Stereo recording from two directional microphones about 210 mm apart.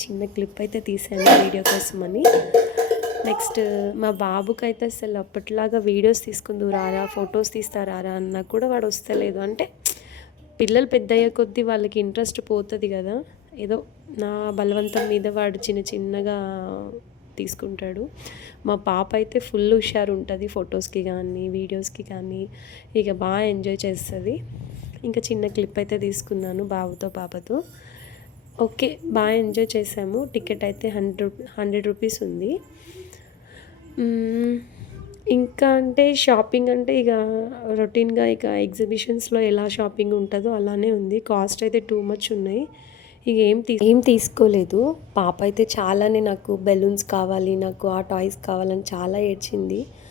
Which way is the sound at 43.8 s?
30° left (ahead or behind).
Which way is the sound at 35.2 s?
55° left (ahead or behind).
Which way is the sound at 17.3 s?
50° left (ahead or behind).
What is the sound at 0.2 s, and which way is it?
A woman's voice, 45° left (ahead or behind).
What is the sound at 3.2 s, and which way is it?
A woman's voice, 50° left (ahead or behind).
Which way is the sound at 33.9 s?
45° left (ahead or behind).